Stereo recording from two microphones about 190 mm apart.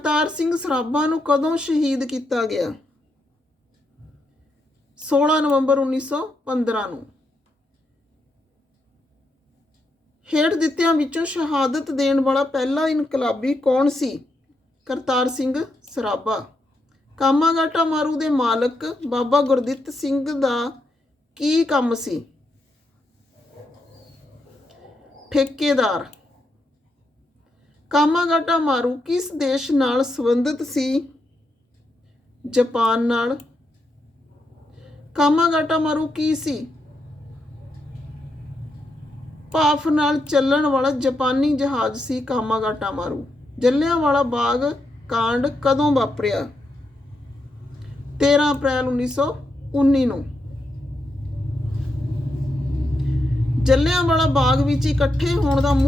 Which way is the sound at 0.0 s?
5° right (ahead or behind).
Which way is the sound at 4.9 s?
5° right (ahead or behind).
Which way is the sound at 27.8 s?
Centre (ahead or behind).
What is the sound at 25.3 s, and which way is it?
A woman's voice, centre (ahead or behind).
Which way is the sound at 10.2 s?
5° right (ahead or behind).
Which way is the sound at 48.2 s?
5° right (ahead or behind).